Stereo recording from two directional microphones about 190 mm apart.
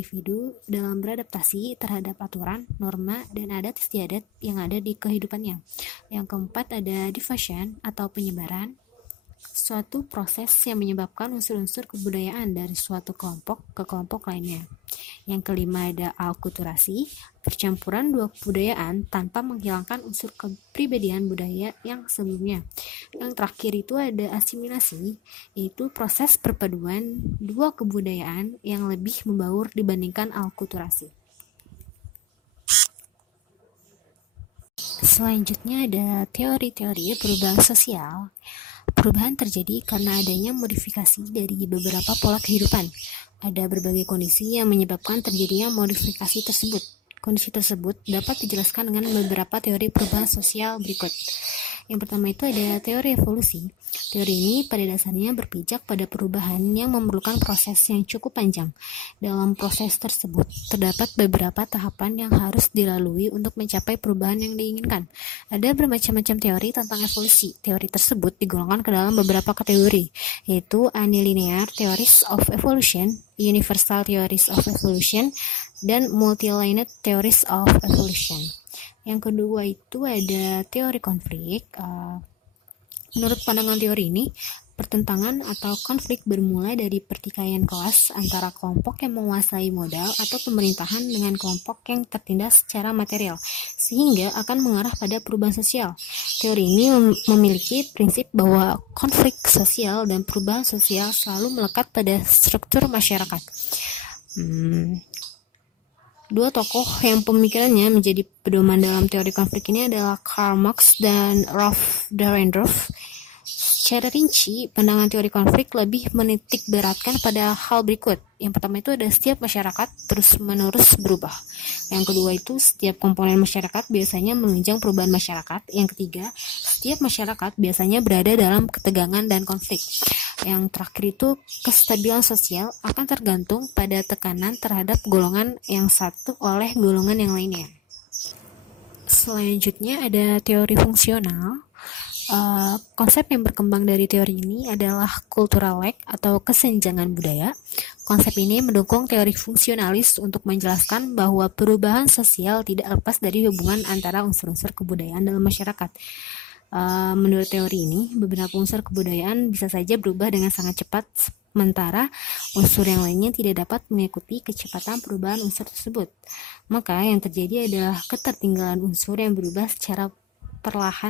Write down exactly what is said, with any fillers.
individu dalam beradaptasi terhadap aturan, norma, dan adat istiadat yang ada di kehidupannya. Yang keempat ada diffusion atau penyebaran, suatu proses yang menyebabkan unsur-unsur kebudayaan dari suatu kelompok ke kelompok lainnya. Yang kelima ada alkulturasi, percampuran dua kebudayaan tanpa menghilangkan unsur kepribadian budaya yang sebelumnya. Yang terakhir itu ada asimilasi, yaitu proses perpaduan dua kebudayaan yang lebih membaur dibandingkan alkulturasi. Selanjutnya ada teori-teori perubahan sosial. Perubahan terjadi karena adanya modifikasi dari beberapa pola kehidupan. Ada berbagai kondisi yang menyebabkan terjadinya modifikasi tersebut. Kondisi tersebut dapat dijelaskan dengan beberapa teori perubahan sosial berikut. Yang pertama itu ada teori evolusi. Teori ini pada dasarnya berpijak pada perubahan yang memerlukan proses yang cukup panjang. Dalam proses tersebut, terdapat beberapa tahapan yang harus dilalui untuk mencapai perubahan yang diinginkan. Ada bermacam-macam teori tentang evolusi. Teori tersebut digolongkan ke dalam beberapa kategori, yaitu unilinear theories of evolution, universal theories of evolution, dan multilinear theories of evolution. Yang kedua itu ada teori konflik. Uh, menurut pandangan teori ini, pertentangan atau konflik bermula dari pertikaian kelas antara kelompok yang menguasai modal atau pemerintahan dengan kelompok yang tertindas secara material, sehingga akan mengarah pada perubahan sosial. Teori ini mem- memiliki prinsip bahwa konflik sosial dan perubahan sosial selalu melekat pada struktur masyarakat. Hmm. Dua tokoh yang pemikirannya menjadi pedoman dalam teori konflik ini adalah Karl Marx dan Ralph Dahrendorf. Secara rinci, pandangan teori konflik lebih menitik beratkan pada hal berikut. Yang pertama itu ada setiap masyarakat terus-menerus berubah. Yang kedua itu setiap komponen masyarakat biasanya menunjang perubahan masyarakat. Yang ketiga, setiap masyarakat biasanya berada dalam ketegangan dan konflik. Yang terakhir itu kestabilan sosial akan tergantung pada tekanan terhadap golongan yang satu oleh golongan yang lainnya. Selanjutnya ada teori fungsional. Uh, konsep yang berkembang dari teori ini adalah cultural lag atau kesenjangan budaya. Konsep ini mendukung teori fungsionalis untuk menjelaskan bahwa perubahan sosial tidak lepas dari hubungan antara unsur-unsur kebudayaan dalam masyarakat. Uh, menurut teori ini, beberapa unsur kebudayaan bisa saja berubah dengan sangat cepat, sementara unsur yang lainnya tidak dapat mengikuti kecepatan perubahan unsur tersebut. Maka yang terjadi adalah ketertinggalan unsur yang berubah secara perlahan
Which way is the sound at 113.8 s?
35° left (ahead or behind).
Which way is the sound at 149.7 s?
50° left (ahead or behind).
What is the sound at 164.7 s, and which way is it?
Speech, 40° left (ahead or behind).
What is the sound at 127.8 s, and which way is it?
Speech, 40° left (ahead or behind).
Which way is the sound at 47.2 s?
45° left (ahead or behind).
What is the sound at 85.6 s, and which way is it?
Speech, 35° left (ahead or behind).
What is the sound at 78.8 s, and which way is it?
A woman's voice, 40° left (ahead or behind).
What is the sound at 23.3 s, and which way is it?
Speech, 45° left (ahead or behind).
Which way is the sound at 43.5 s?
45° left (ahead or behind).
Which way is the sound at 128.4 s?
45° left (ahead or behind).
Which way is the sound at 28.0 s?
45° left (ahead or behind).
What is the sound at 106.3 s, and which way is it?
Speech, 35° left (ahead or behind).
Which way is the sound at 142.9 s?
50° left (ahead or behind).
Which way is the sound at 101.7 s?
45° left (ahead or behind).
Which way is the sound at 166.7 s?
45° left (ahead or behind).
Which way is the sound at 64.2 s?
50° left (ahead or behind).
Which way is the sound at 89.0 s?
45° left (ahead or behind).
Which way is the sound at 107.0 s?
35° left (ahead or behind).